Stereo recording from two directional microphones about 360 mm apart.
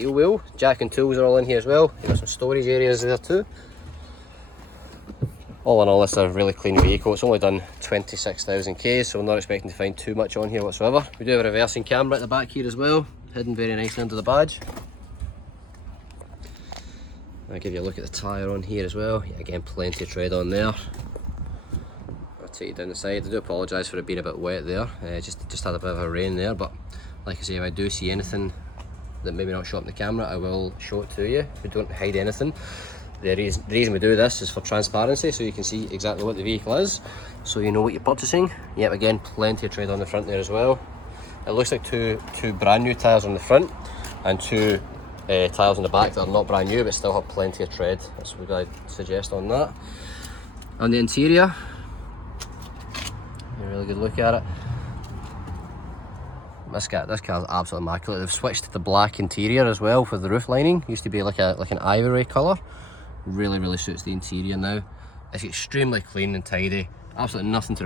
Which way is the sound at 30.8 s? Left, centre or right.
Right.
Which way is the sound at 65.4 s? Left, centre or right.
Centre.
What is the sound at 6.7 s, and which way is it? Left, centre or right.
Speech, right.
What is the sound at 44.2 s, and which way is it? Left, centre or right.
Speech, right.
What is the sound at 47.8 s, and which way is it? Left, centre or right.
Speech, centre.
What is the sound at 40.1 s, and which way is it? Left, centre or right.
Speech, centre.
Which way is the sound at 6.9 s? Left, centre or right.
Centre.